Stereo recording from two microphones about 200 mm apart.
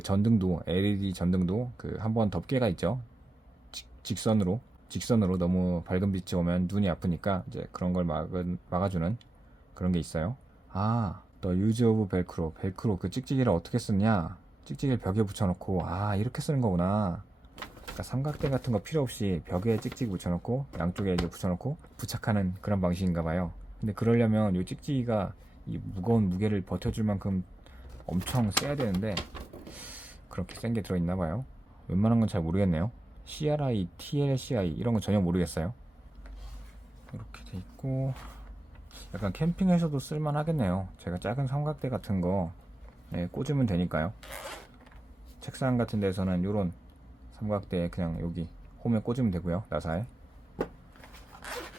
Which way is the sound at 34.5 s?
10° right (ahead or behind).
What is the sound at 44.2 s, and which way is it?
Zipper, centre (ahead or behind).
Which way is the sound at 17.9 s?
15° right (ahead or behind).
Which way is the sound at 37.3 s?
5° right (ahead or behind).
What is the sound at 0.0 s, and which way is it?
Speech, 20° right (ahead or behind).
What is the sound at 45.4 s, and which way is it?
Speech, 15° right (ahead or behind).